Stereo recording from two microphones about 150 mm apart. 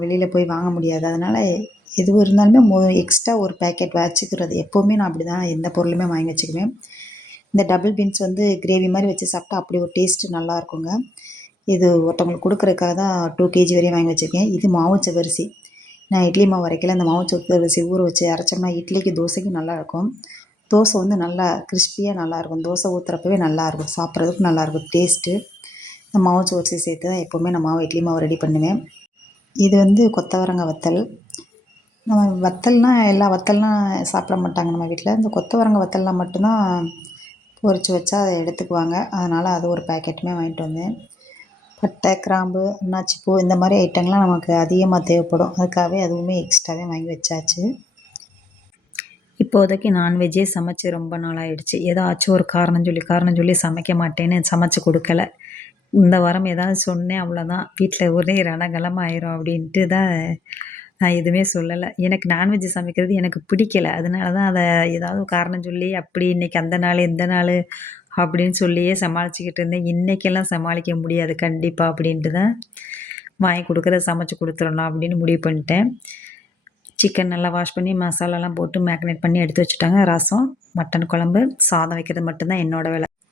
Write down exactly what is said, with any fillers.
வெளியில் போய் வாங்க முடியாது. அதனால் எது இருந்தாலுமே மொ எக்ஸ்ட்ரா ஒரு பேக்கெட் வச்சுக்கிறது. எப்போவுமே நான் அப்படி தான் எந்த பொருளுமே வாங்கி வச்சுக்குவேன். இந்த டபுள் பீன்ஸ் வந்து கிரேவி மாதிரி வச்சு சாப்பிட்டா அப்படி ஒரு டேஸ்ட்டு நல்லாயிருக்குங்க. இது ஒருத்தவங்களுக்கு கொடுக்குறதுக்காக தான் டூ கேஜி வரையும் வாங்கி வச்சுருக்கேன். இது மாவு சவரிசி. நான் இட்லி மாவு அரைக்கல, அந்த மாவு சவரிசி ஊற வச்சு அரைச்சோம்னா இட்லிக்கு தோசைக்கு நல்லாயிருக்கும். தோசை வந்து நல்லா கிறிஸ்பியாக நல்லாயிருக்கும். தோசை ஊற்றுறப்பவே நல்லாயிருக்கும், சாப்பிட்றதுக்கு நல்லாயிருக்கும் டேஸ்ட்டு. இந்த மாவு சவரிசி சேர்த்து தான் எப்போவுமே நான் மாவு இட்லி மாவு ரெடி பண்ணுவேன். இது வந்து கொத்தவரங்காய் வத்தல். நம்ம வத்தல்னால் எல்லா வத்தல்லாம் சாப்பிட மாட்டாங்க நம்ம வீட்டில். இந்த கொத்தவரங்காய் வத்தல்லாம் மட்டும்தான் பொரித்து வச்சா அதை எடுத்துக்குவாங்க. அதனால் அது ஒரு பேக்கெட்டுமே வாங்கிட்டு வந்தேன். பட்டை, கிராம்பு, அன்னாச்சிப்பூ இந்த மாதிரி ஐட்டங்கள்லாம் நமக்கு அதிகமாக தேவைப்படும். அதுக்காகவே அதுவுமே எக்ஸ்ட்ராவே வாங்கி வச்சாச்சு. இப்போதைக்கு நான்வெஜ்ஜே சமைச்சு ரொம்ப நாளாகிடுச்சு. ஏதாச்சும் ஒரு காரணம் சொல்லி காரணம் சொல்லி சமைக்க மாட்டேன்னு சமைச்சு கொடுக்கல. இந்த வாரம் ஏதாவது சொன்னேன் அவ்வளோதான், வீட்டில் ஒரே ரணகலமாக ஆயிரும் அப்படின்ட்டு தான் நான் எதுவுமே சொல்லலை. எனக்கு நான்வெஜ் சமைக்கிறது எனக்கு பிடிக்கலை. அதனால தான் அதை ஏதாவது காரணம் சொல்லி அப்படி இன்றைக்கி அந்த நாள் இந்த நாள் அப்படின்னு சொல்லியே சமாளிச்சுக்கிட்டு இருந்தேன். இன்றைக்கெல்லாம் சமாளிக்க முடியாது கண்டிப்பாக அப்படின்ட்டு தான் வாங்கி கொடுக்குறத சமைச்சு கொடுத்துடணும் அப்படின்னு முடிவு பண்ணிட்டேன். சிக்கன் நல்லா வாஷ் பண்ணி மசாலாலாம் போட்டு மேக்னேட் பண்ணி எடுத்து வச்சுட்டாங்க. ரசம், மட்டன் குழம்பு, சாதம் வைக்கிறது மட்டும்தான் என்னோடய வேலை.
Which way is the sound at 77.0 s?
15° left (ahead or behind).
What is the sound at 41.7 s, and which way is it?
Speech, 20° left (ahead or behind).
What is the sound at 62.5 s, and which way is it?
Speech, 10° left (ahead or behind).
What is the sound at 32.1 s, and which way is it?
A woman's voice, 20° left (ahead or behind).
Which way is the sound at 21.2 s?
20° left (ahead or behind).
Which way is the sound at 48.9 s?
15° left (ahead or behind).